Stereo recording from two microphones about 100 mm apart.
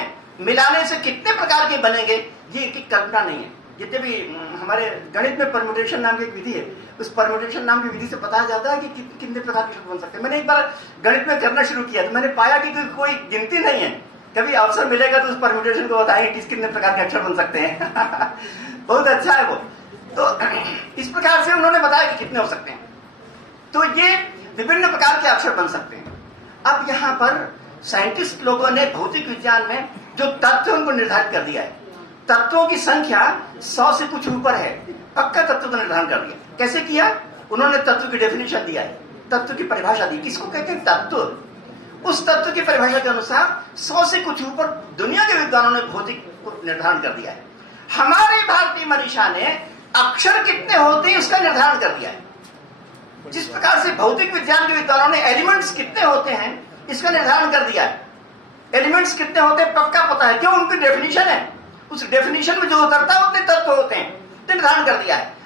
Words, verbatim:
मिलाने से कितने प्रकार के बनेंगे ये की कल्पना नहीं है। जितने भी हमारे गणित में परम्यूटेशन नाम की एक विधि है, उस परम्यूटेशन नाम की विधि से पता जाता है कि कि, कितने प्रकार के शब्द बन सकते हैं। मैंने एक बार गणित में करना शुरू किया तो मैंने पाया कि कोई, कोई गिनती नहीं है। कभी अवसर मिलेगा तो उस परम्यूटेशन को बताएंगे किस कितने प्रकार के अक्षर बन सकते हैं। बहुत अच्छा है वो। तो इस प्रकार से उन्होंने बताया कि कितने हो सकते हैं। तो ये विभिन्न प्रकार के अक्षर बन सकते हैं। अब यहाँ पर साइंटिस्ट लोगों ने भौतिक विज्ञान में जो तथ्य उनको निर्धारित कर दिया है, तत्वों की संख्या सौ से कुछ ऊपर है, पक्का तत्व का निर्धारण कर दिया। कैसे किया? उन्होंने तत्व की डेफिनेशन दिया है, तत्व की परिभाषा दी। किसको कहते हैं? तत्व। उस तत्व की परिभाषा के अनुसार सौ से कुछ ऊपर दुनिया के विद्वानों ने भौतिक को निर्धारण कर दिया है। हमारे भारतीय मनीषा ने अक्षर कितने होते हैं उसका निर्धारण कर दिया है। जिस प्रकार से भौतिक विज्ञान के विद्वानों ने एलिमेंट्स कितने होते हैं इसका निर्धारण कर दिया है। एलिमेंट्स कितने होते हैं पक्का पता है, क्यों? उनकी डेफिनेशन है। उस डेफिनेशन में जो उतरता है उतने तत्व होते हैं, तो निर्धारण कर दिया है।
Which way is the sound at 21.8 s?
35° left (ahead or behind).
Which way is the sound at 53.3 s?
35° left (ahead or behind).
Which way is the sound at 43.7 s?
35° left (ahead or behind).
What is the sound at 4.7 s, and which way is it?
A man's voice, 35° left (ahead or behind).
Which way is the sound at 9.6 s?
35° left (ahead or behind).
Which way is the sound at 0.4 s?
35° left (ahead or behind).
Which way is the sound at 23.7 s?
35° left (ahead or behind).